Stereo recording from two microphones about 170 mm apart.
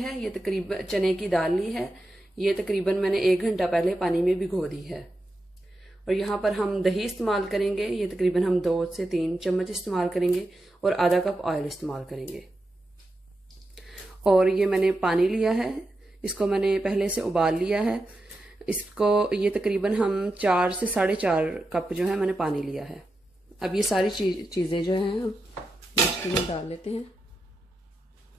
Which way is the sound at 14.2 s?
Centre (ahead or behind).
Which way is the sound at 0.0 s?
Centre (ahead or behind).